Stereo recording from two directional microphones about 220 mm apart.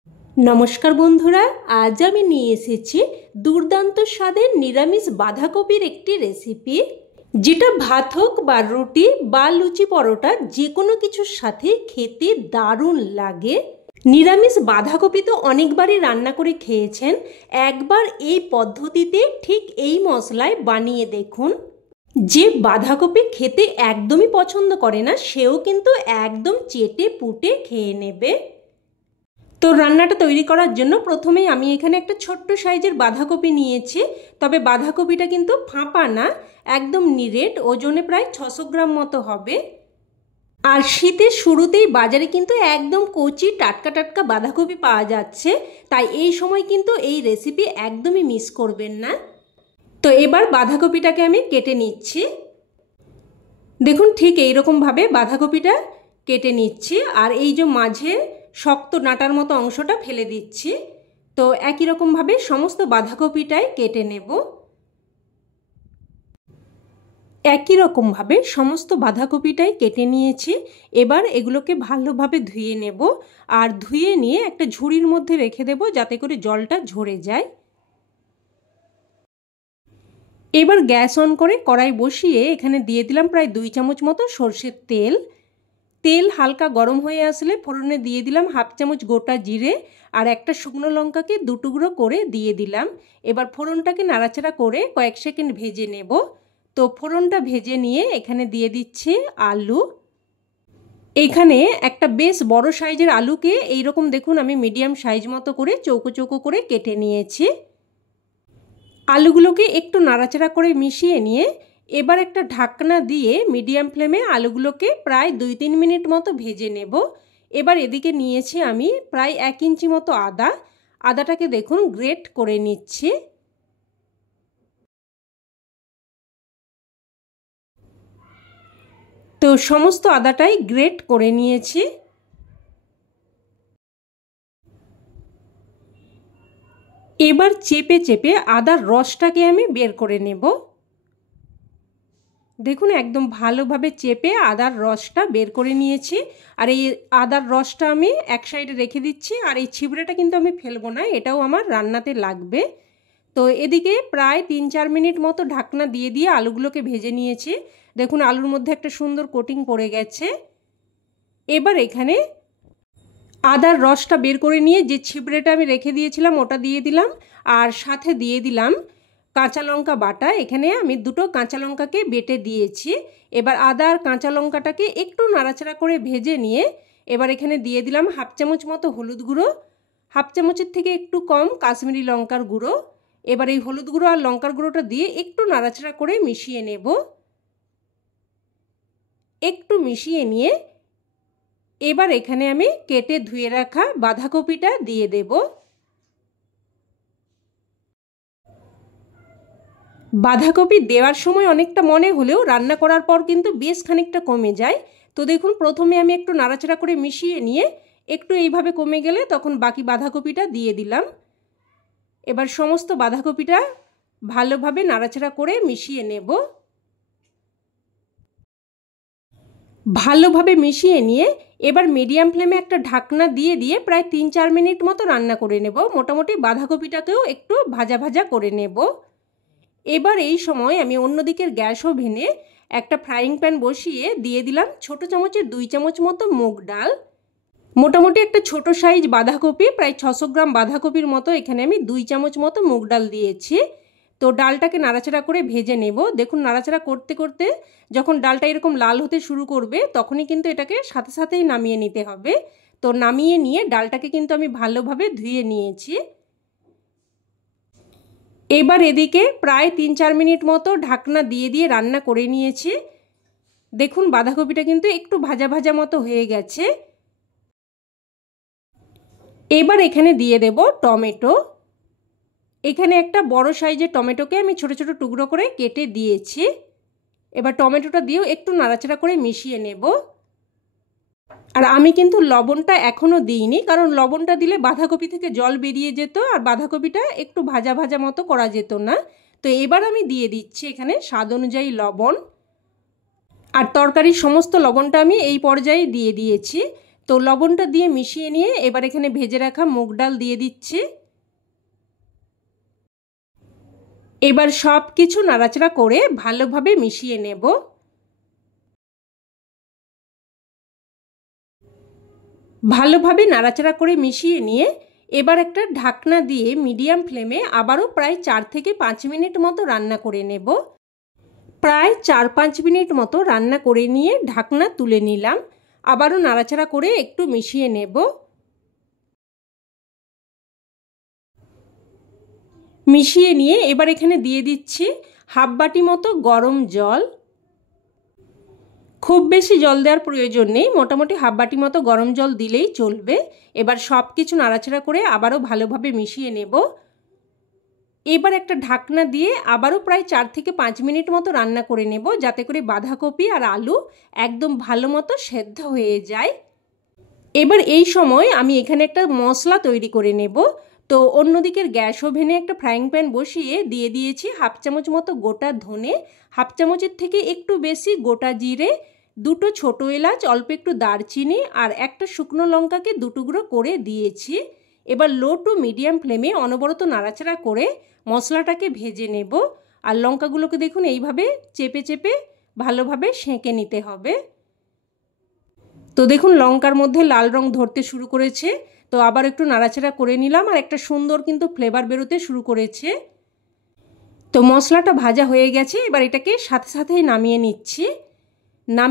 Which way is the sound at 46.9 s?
50° left (ahead or behind).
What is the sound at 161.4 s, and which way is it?
A woman's voice, 45° left (ahead or behind).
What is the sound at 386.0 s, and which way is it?
Speech, 45° left (ahead or behind).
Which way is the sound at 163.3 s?
45° left (ahead or behind).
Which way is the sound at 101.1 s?
45° left (ahead or behind).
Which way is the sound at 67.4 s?
50° left (ahead or behind).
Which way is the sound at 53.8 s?
45° left (ahead or behind).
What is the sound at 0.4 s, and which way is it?
A woman's voice, 45° left (ahead or behind).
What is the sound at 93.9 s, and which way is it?
A woman's voice, 45° left (ahead or behind).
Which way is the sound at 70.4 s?
45° left (ahead or behind).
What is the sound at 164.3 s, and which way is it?
Speech, 45° left (ahead or behind).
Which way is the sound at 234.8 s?
45° left (ahead or behind).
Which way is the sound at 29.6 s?
50° left (ahead or behind).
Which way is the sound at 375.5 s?
45° left (ahead or behind).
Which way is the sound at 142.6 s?
45° left (ahead or behind).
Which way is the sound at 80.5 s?
45° left (ahead or behind).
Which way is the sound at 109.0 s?
45° left (ahead or behind).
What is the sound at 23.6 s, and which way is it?
Speech, 50° left (ahead or behind).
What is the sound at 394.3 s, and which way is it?
Speech, 45° left (ahead or behind).